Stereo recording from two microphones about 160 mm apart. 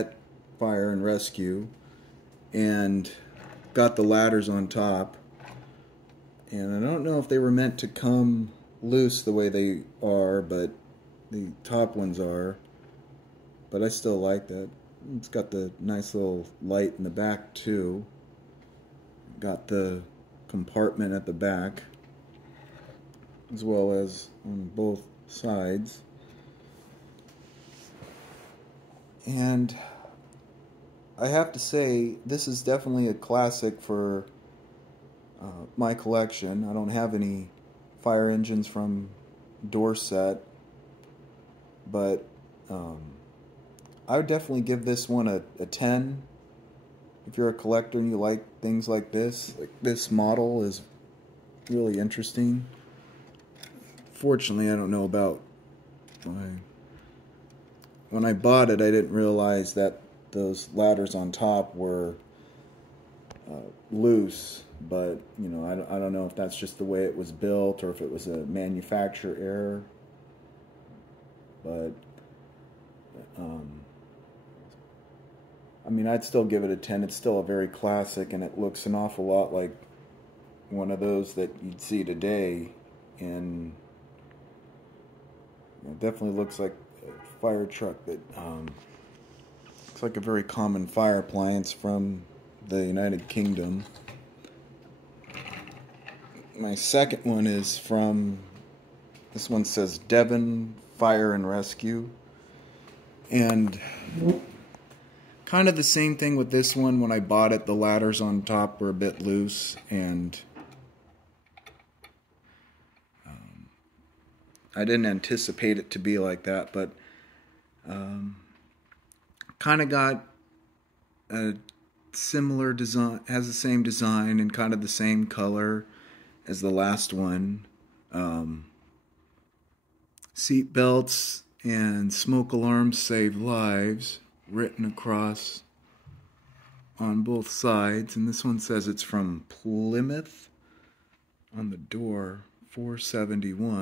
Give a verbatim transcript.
fire and rescue, and got the ladders on top. And I don't know if they were meant to come loose the way they are, but the top ones are. But I still like that. It's got the nice little light in the back too. Got the compartment at the back, as well as on both sides. And I have to say, this is definitely a classic for uh, my collection. I don't have any fire engines from Dorset, but um, I would definitely give this one a, a ten. If you're a collector and you like things like this, like this model is really interesting. Fortunately, I don't know about my, when I bought it, I didn't realize that those ladders on top were uh, loose, but you know, I, I don't know if that's just the way it was built or if it was a manufacturer error. But um, I mean, I'd still give it a ten. It's still a very classic, and it looks an awful lot like one of those that you'd see today. And it definitely looks like a fire truck that um, looks like a very common fire appliance from the United Kingdom. My second one is from, this one says Devon Fire and Rescue. And kind of the same thing with this one. When I bought it, the ladders on top were a bit loose, and um, I didn't anticipate it to be like that, but um, kind of got a similar design, has the same design and kind of the same color as the last one. Um, seat belts and smoke alarms save lives, written across on both sides. And this one says it's from Plymouth on the door, four seventy-one.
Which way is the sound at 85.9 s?
45° left (ahead or behind).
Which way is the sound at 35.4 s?
35° left (ahead or behind).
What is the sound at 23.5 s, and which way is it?
Speech, 40° left (ahead or behind).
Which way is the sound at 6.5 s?
40° left (ahead or behind).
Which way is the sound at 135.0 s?
50° left (ahead or behind).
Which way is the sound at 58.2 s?
45° left (ahead or behind).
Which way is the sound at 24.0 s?
40° left (ahead or behind).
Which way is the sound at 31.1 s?
30° left (ahead or behind).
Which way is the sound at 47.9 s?
35° left (ahead or behind).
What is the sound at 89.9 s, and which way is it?
Speech, 40° left (ahead or behind).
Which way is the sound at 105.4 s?
55° left (ahead or behind).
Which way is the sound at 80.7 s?
45° left (ahead or behind).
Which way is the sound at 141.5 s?
45° left (ahead or behind).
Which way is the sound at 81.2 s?
55° left (ahead or behind).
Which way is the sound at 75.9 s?
35° left (ahead or behind).